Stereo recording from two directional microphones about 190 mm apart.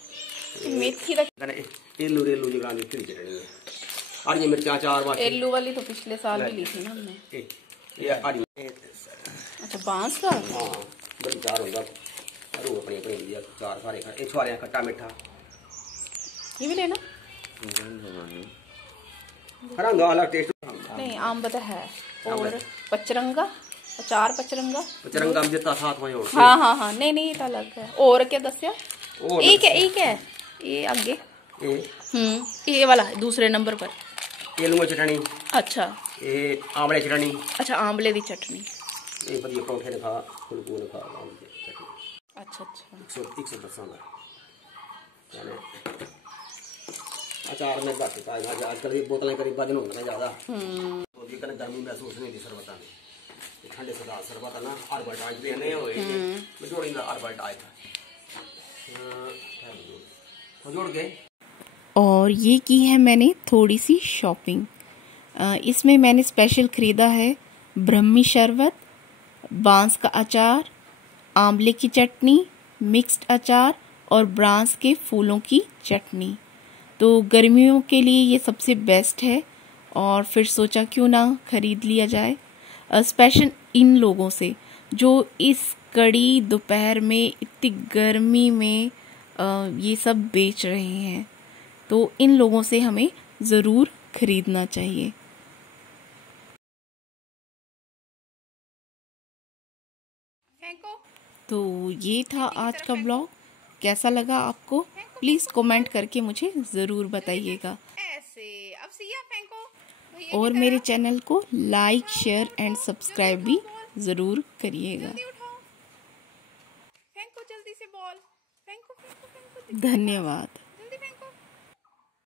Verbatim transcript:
मेथी रख एलू रेलू जगह मेथी चढ़नी है। हरी मिर्चा चार बार एलू वाली तो पिछले साल भी ली थी ना हमने। ए, ये हरी अच्छा बांस का हां बड़ी चार होगा रू अपनी अपनी दिया चार सारे खा ए छुआरे खट्टा मीठा ये भी लेना रंगा वाला टेस्ट नहीं आम बता है और पचरंगा अचार पचरंगा पचरंगा में जितना साथ में हो हां हां हां नहीं नहीं ये अलग है। और क्या दसया ये क्या ये क्या ये आगे ये हम्म ये वाला दूसरे नंबर पर एलू चटनी अच्छा ये आंवले चटनी अच्छा आंवले दी चटनी ये बढ़िया परोठे ने खा फुलकू ने खा चटनी अच्छा अच्छा एक सौ एक सौ दस का यानी अचार में घट का आजकल ये बोतलें करीब वजन होता है ज्यादा हम्म तो ये कने गर्मी महसूस नहीं दी शरबत में ठंडे सदा शरबत ना हर्बल टाइप भी नहीं होए मैं जोड़ी ना हर्बल टाइप है जोड़ के। और ये की है मैंने थोड़ी सी शॉपिंग। इसमें मैंने स्पेशल ख़रीदा है ब्रह्मी शरबत, बांस का अचार, आंवले की चटनी, मिक्स्ड अचार और बांस के फूलों की चटनी। तो गर्मियों के लिए ये सबसे बेस्ट है और फिर सोचा क्यों ना ख़रीद लिया जाए। स्पेशल इन लोगों से जो इस कड़ी दोपहर में इतनी गर्मी में ये सब बेच रहे हैं, तो इन लोगों से हमें ज़रूर खरीदना चाहिए। तो ये था आज का ब्लॉग। कैसा लगा आपको प्लीज़ कमेंट करके मुझे ज़रूर बताइएगा। और मेरे चैनल को लाइक शेयर एंड सब्सक्राइब भी ज़रूर करिएगा। धन्यवाद।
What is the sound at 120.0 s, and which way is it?
Speech, 40° left (ahead or behind).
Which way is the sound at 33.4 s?
5° right (ahead or behind).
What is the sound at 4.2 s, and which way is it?
Speech, 15° left (ahead or behind).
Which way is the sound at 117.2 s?
5° right (ahead or behind).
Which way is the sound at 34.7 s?
5° left (ahead or behind).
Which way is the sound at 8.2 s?
10° left (ahead or behind).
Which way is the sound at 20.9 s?
Centre (ahead or behind).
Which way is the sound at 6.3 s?
20° left (ahead or behind).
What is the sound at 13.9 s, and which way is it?
Speech, 10° left (ahead or behind).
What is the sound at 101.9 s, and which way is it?
Speech, 40° left (ahead or behind).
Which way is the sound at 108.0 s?
5° right (ahead or behind).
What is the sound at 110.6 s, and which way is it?
Speech, 45° left (ahead or behind).